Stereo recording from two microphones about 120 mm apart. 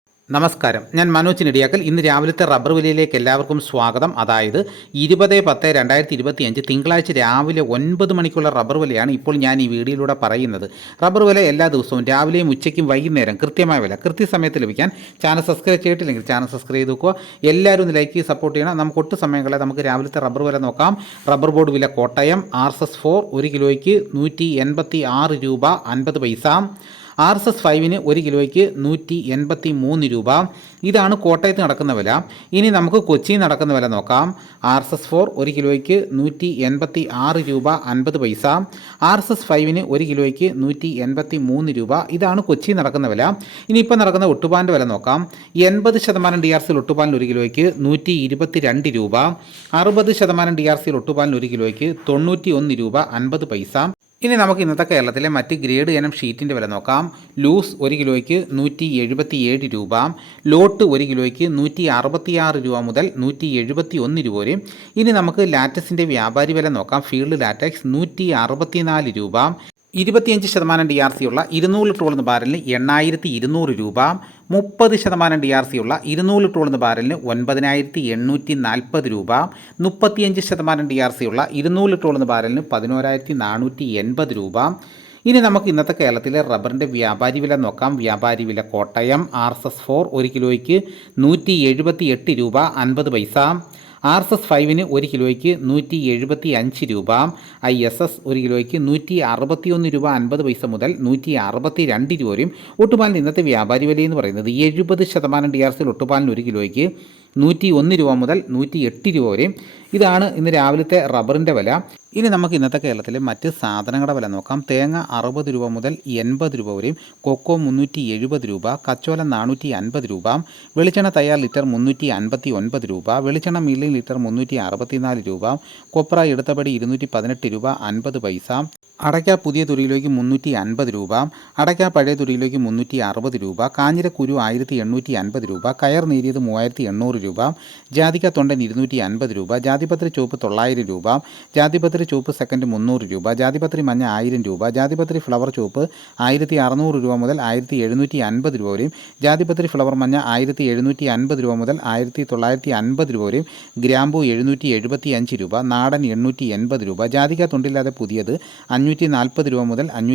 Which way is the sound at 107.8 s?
35° right (ahead or behind).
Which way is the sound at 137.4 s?
35° right (ahead or behind).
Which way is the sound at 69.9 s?
20° right (ahead or behind).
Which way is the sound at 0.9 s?
35° right (ahead or behind).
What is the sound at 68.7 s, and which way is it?
Speech, 40° right (ahead or behind).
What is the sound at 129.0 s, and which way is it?
Speech, 25° right (ahead or behind).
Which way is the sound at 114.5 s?
35° right (ahead or behind).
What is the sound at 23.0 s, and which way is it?
Speech, 40° right (ahead or behind).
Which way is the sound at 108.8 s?
45° right (ahead or behind).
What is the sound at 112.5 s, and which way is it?
Speech, 45° right (ahead or behind).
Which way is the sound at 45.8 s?
35° right (ahead or behind).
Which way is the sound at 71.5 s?
Centre (ahead or behind).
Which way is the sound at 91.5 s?
50° right (ahead or behind).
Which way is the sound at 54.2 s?
15° right (ahead or behind).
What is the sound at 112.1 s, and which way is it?
Speech, 25° right (ahead or behind).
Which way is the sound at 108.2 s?
25° right (ahead or behind).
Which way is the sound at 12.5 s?
60° right (ahead or behind).